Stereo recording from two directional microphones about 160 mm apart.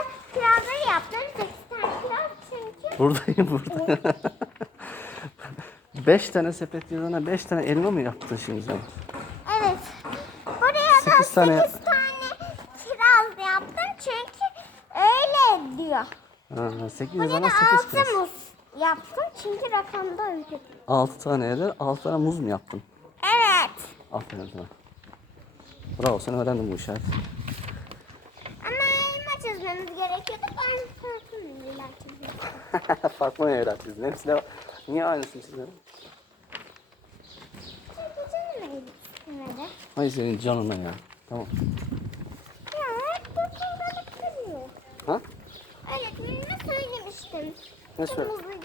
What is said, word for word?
Kirazları yaptım. sekiz tane kiraz çünkü. Buradayım burada. beş tane sepet yılına beş tane elma mı yaptın şimdi sen? Evet. Buraya da sekiz tane, sekiz tane kiraz yaptım çünkü öyle diyor. Ha, sekiz buraya da altı muz yaptım çünkü rakamda öyle diyor. altı tane eder, altı tane muz mu yaptın? Evet. Aferin sana. Bravo, sen öğrendin bu işi. Ama elma çizmemiz gerekiyordu. Ben farklı neler çizdim. Farklı neler çizdin? Hepsi de niye aynısını çizdin? Hayır senin canına ya. Tamam. Ya hep dokunmadık kırıyor. Ha? Öğretmenime söylemiştim. Ne söyledin?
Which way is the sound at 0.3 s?
5° left (ahead or behind).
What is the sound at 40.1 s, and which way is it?
Speech, 35° left (ahead or behind).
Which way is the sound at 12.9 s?
10° left (ahead or behind).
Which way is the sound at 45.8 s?
20° left (ahead or behind).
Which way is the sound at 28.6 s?
15° left (ahead or behind).